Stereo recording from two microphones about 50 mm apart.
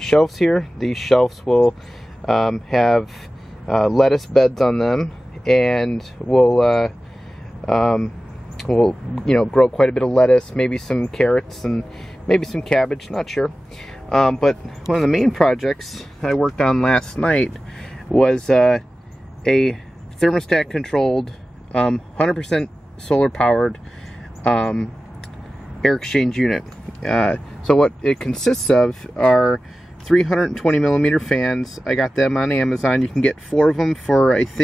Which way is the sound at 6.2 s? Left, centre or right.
Left.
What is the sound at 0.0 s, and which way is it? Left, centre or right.
Speech, centre.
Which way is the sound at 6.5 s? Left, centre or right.
Centre.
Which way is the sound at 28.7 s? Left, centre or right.
Left.